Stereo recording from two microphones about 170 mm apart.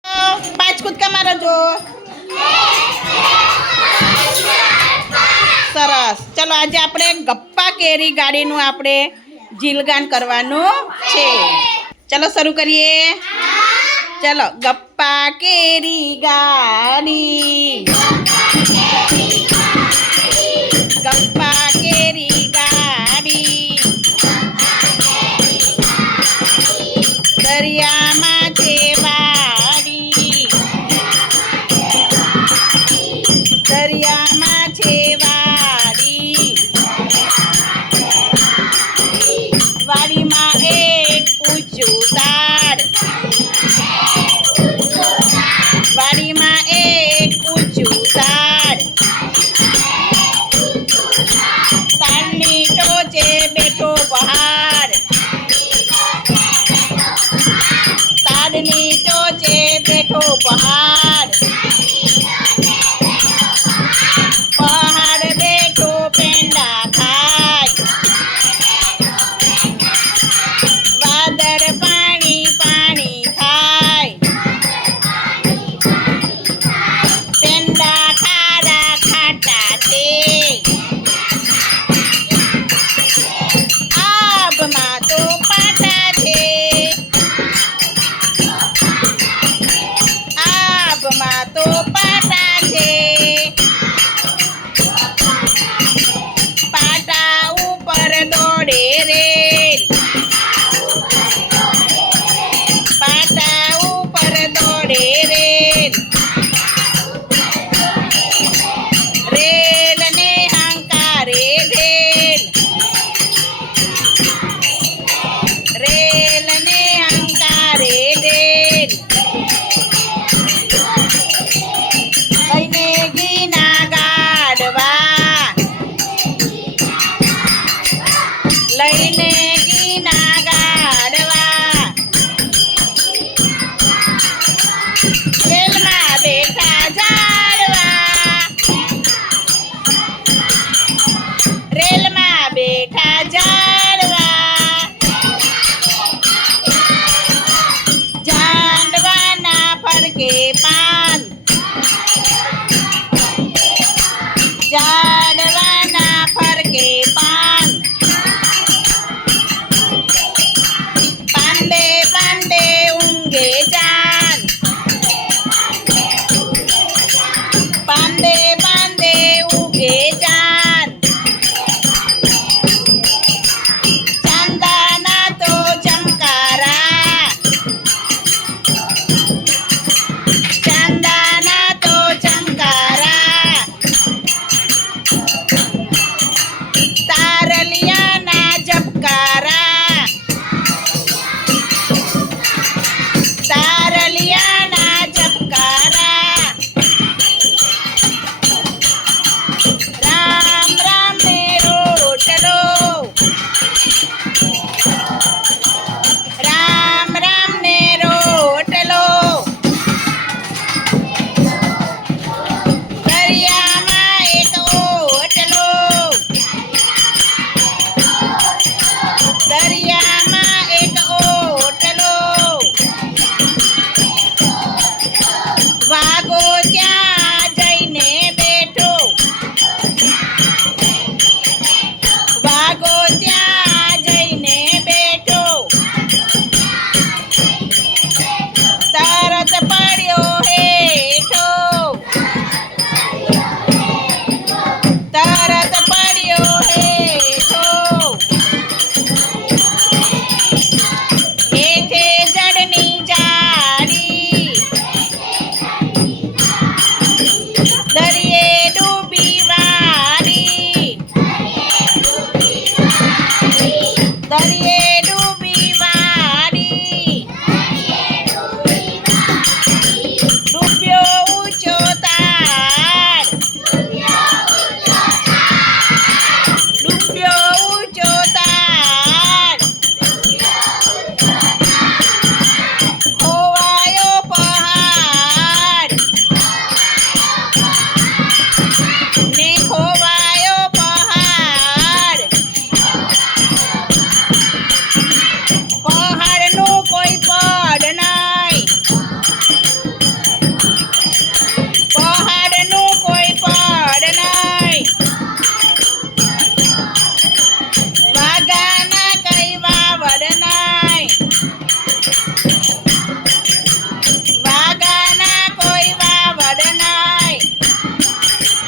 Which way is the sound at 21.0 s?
Centre (ahead or behind).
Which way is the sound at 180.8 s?
Centre (ahead or behind).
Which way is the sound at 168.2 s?
10° left (ahead or behind).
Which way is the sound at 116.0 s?
5° left (ahead or behind).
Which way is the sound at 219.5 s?
5° right (ahead or behind).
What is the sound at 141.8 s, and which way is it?
Child singing, centre (ahead or behind).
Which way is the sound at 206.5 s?
Centre (ahead or behind).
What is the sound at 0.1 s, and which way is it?
Speech, centre (ahead or behind).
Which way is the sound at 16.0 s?
20° left (ahead or behind).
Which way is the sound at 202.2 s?
5° right (ahead or behind).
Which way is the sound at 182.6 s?
Centre (ahead or behind).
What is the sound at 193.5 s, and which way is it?
Music, centre (ahead or behind).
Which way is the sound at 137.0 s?
5° right (ahead or behind).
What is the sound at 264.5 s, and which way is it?
Music, 5° left (ahead or behind).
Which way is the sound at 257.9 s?
Centre (ahead or behind).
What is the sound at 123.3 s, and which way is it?
Music, centre (ahead or behind).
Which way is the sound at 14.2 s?
Centre (ahead or behind).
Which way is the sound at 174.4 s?
Centre (ahead or behind).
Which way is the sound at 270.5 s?
10° left (ahead or behind).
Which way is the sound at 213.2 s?
Centre (ahead or behind).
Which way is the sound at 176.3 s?
Centre (ahead or behind).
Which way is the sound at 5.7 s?
5° left (ahead or behind).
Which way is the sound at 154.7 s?
10° left (ahead or behind).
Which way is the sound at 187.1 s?
Centre (ahead or behind).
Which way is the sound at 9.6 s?
5° left (ahead or behind).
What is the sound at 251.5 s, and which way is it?
Music, centre (ahead or behind).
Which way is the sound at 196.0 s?
Centre (ahead or behind).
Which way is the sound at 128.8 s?
Centre (ahead or behind).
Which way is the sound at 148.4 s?
5° left (ahead or behind).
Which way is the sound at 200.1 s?
Centre (ahead or behind).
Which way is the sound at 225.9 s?
5° right (ahead or behind).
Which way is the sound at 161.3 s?
5° right (ahead or behind).